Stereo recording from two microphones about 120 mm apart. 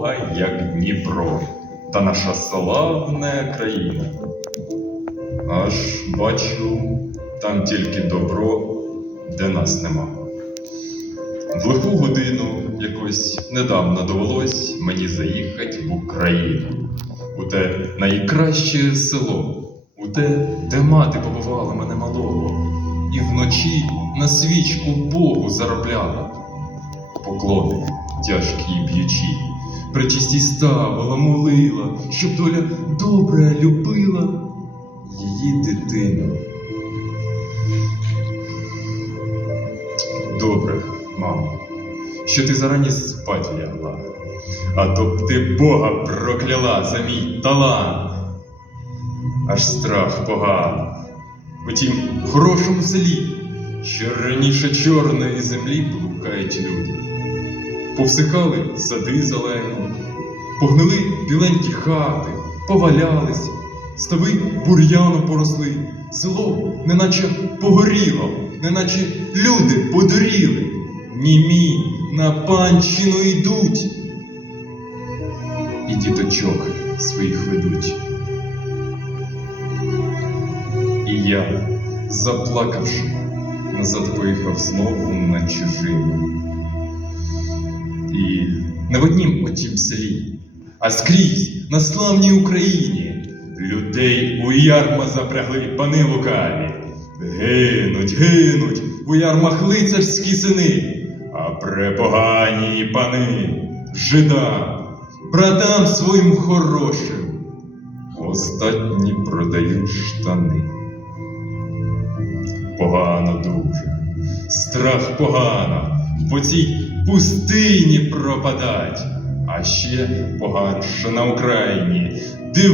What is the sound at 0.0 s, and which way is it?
A man's voice, 15° right (ahead or behind).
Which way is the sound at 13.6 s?
20° right (ahead or behind).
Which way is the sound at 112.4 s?
20° right (ahead or behind).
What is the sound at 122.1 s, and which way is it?
Speech, 55° right (ahead or behind).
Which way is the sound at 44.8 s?
15° right (ahead or behind).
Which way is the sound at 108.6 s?
20° right (ahead or behind).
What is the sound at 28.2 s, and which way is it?
A man's voice, 15° right (ahead or behind).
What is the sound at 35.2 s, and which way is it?
Music, 15° right (ahead or behind).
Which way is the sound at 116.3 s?
55° right (ahead or behind).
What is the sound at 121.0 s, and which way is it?
Music, 55° right (ahead or behind).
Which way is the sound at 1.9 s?
15° right (ahead or behind).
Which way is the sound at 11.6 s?
20° right (ahead or behind).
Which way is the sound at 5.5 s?
25° right (ahead or behind).